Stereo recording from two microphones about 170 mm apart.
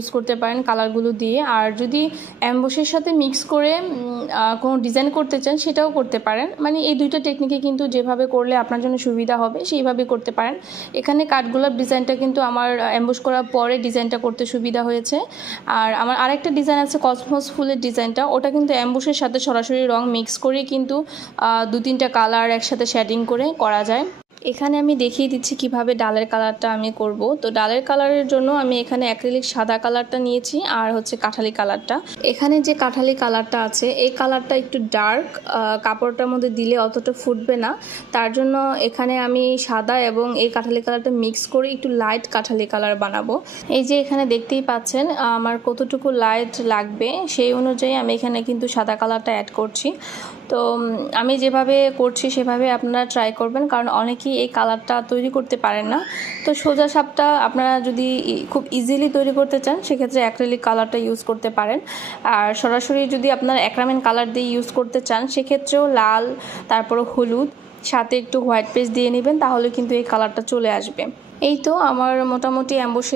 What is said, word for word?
Use করতে পারেন কালারগুলো দিয়ে। আর যদি অ্যাম্বসের সাথে মিক্স করে কোনো ডিজাইন করতে চান সেটাও করতে পারেন। মানে এই দুইটা টেকনিকে কিন্তু যেভাবে করলে আপনার জন্য সুবিধা হবে সেইভাবে করতে পারেন। এখানে কাঠগোলাপ ডিজাইনটা কিন্তু আমার অ্যাম্বস করার পরে ডিজাইনটা করতে সুবিধা হয়েছে। আর আমার আরেকটা ডিজাইন আছে কসমস ফুলের ডিজাইনটা, ওটা কিন্তু অ্যাম্বসের সাথে সরাসরি রং মিক্স করে কিন্তু দু তিনটা কালার একসাথে শেডিং করে করা যায়। এখানে আমি দেখিয়ে দিচ্ছি কিভাবে ডালের কালারটা আমি করব। তো ডালের কালারের জন্য আমি এখানে অ্যাক্রিলিক সাদা কালারটা নিয়েছি আর হচ্ছে কাঠালি কালারটা। এখানে যে কাঠালি কালারটা আছে এই কালারটা একটু ডার্ক, কাপড়টার মধ্যে দিলে অতটা ফুটবে না, তার জন্য এখানে আমি সাদা এবং এই কাঠালি কালারটা মিক্স করে একটু লাইট কাঠালি কালার বানাবো। এই যে এখানে দেখতেই পাচ্ছেন আমার কতটুকু লাইট লাগবে সেই অনুযায়ী আমি এখানে কিন্তু সাদা কালারটা অ্যাড করছি। তো আমি যেভাবে করছি সেভাবে আপনারা ট্রাই করবেন, কারণ অনেকেই এই কালারটা তৈরি করতে পারেন না। তো সোজা সাপটা আপনারা যদি খুব ইজিলি তৈরি করতে চান সেক্ষেত্রে অ্যাক্রিলিক কালারটা ইউজ করতে পারেন। আর সরাসরি যদি আপনারা অ্যাক্রামেন কালার দিয়ে ইউজ করতে চান সেক্ষেত্রেও লাল, তারপরে হলুদ, সাথে একটু হোয়াইট পেস্ট দিয়ে নেবেন, তাহলে কিন্তু এই কালারটা চলে আসবে। এই তো আমার মোটামুটি অ্যাম্বসের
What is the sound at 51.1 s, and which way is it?
A woman's voice, 5° left (ahead or behind).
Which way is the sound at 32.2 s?
20° right (ahead or behind).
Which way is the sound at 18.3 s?
Centre (ahead or behind).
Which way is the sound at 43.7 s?
5° left (ahead or behind).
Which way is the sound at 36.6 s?
15° right (ahead or behind).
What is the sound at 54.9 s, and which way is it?
A woman's voice, 5° left (ahead or behind).